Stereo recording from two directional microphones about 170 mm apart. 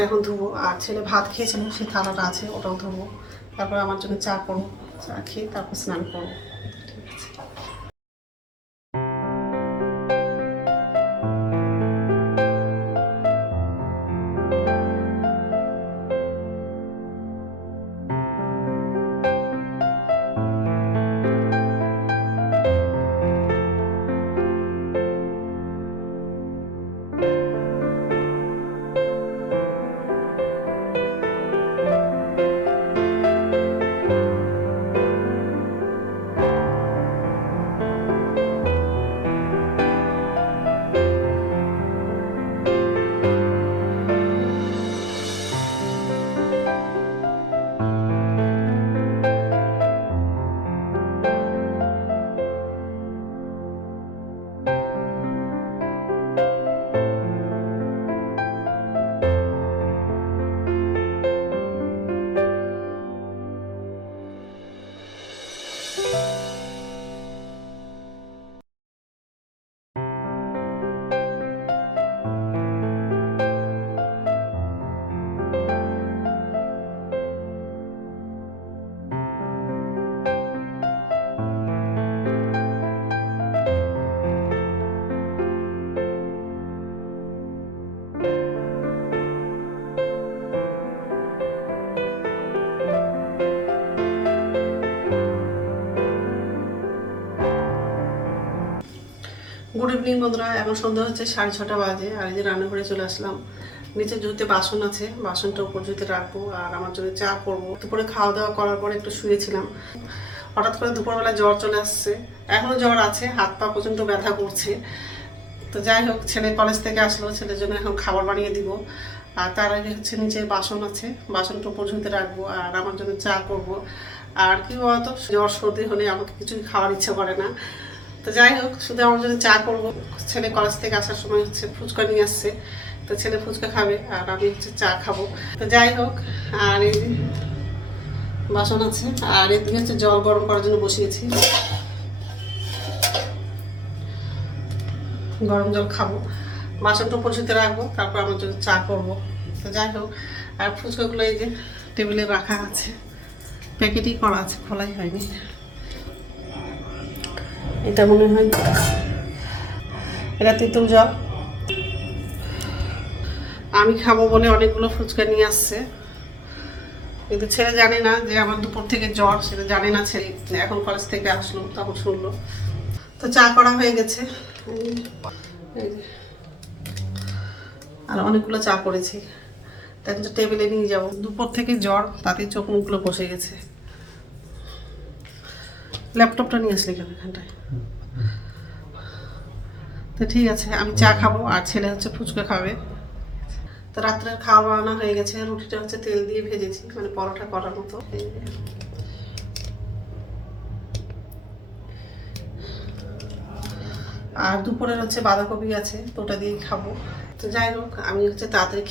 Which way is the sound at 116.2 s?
5° right (ahead or behind).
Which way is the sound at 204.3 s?
10° right (ahead or behind).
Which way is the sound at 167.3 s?
10° right (ahead or behind).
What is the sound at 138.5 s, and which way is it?
A woman's voice, 25° left (ahead or behind).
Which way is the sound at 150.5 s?
5° right (ahead or behind).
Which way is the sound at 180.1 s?
10° right (ahead or behind).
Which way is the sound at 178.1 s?
5° right (ahead or behind).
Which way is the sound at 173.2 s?
Centre (ahead or behind).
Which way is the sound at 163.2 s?
10° right (ahead or behind).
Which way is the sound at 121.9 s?
5° right (ahead or behind).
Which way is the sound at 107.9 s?
5° right (ahead or behind).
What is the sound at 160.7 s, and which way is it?
A woman's voice, 15° right (ahead or behind).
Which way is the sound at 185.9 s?
10° right (ahead or behind).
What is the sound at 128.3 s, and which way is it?
A woman's voice, 5° right (ahead or behind).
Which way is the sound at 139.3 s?
25° left (ahead or behind).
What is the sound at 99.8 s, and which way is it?
Speech, 5° right (ahead or behind).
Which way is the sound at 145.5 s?
5° right (ahead or behind).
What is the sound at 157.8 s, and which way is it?
A woman's voice, 15° right (ahead or behind).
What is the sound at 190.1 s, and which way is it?
A woman's voice, 5° right (ahead or behind).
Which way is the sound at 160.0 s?
15° right (ahead or behind).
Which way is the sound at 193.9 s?
5° right (ahead or behind).